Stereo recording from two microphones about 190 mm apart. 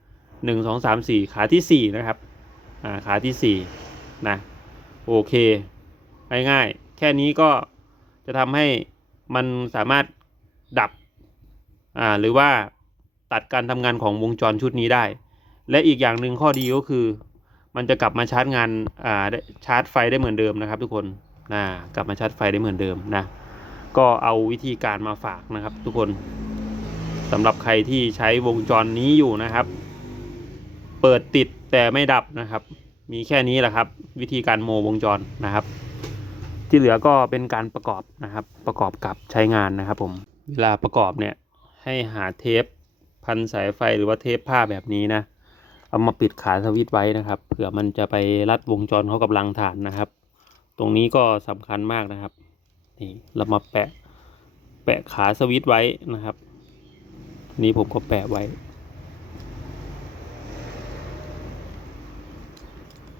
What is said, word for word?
หนึ่ง สอง สาม สี่ขาที่สี่นะครับอ่าขาที่สี่นะโอเคง่ายๆแค่นี้ก็จะทำให้มันสามารถดับอ่าหรือว่าตัดการทำงานของวงจรชุดนี้ได้และอีกอย่างหนึ่งข้อดีก็คือมันจะกลับมาชาร์จงานอ่าชาร์จไฟได้เหมือนเดิมนะครับทุกคนนะกลับมาชาร์จไฟได้เหมือนเดิมนะก็เอาวิธีการมาฝากนะครับทุกคนสำหรับใครที่ใช้วงจรนี้อยู่นะครับเปิดติดแต่ไม่ดับนะครับมีแค่นี้แหละครับวิธีการโมวงจรนะครับที่เหลือก็เป็นการประกอบนะครับประกอบกับใช้งานนะครับผมเวลาประกอบเนี่ยให้หาเทปพันสายไฟหรือว่าเทปผ้าแบบนี้นะเอามาปิดขาสวิตช์ไว้นะครับเผื่อมันจะไปรัดวงจรเข้ากับรังถ่านนะครับตรงนี้ก็สำคัญมากนะครับนี่เรามาแปะแปะขาสวิตช์ไว้นะครับนี่ผมก็แปะไว้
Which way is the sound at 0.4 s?
5° right (ahead or behind).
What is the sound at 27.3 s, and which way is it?
Speech, 10° right (ahead or behind).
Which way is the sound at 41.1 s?
Centre (ahead or behind).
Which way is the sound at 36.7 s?
10° left (ahead or behind).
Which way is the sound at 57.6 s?
35° left (ahead or behind).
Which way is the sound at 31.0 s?
5° right (ahead or behind).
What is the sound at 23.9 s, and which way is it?
Speech, 10° left (ahead or behind).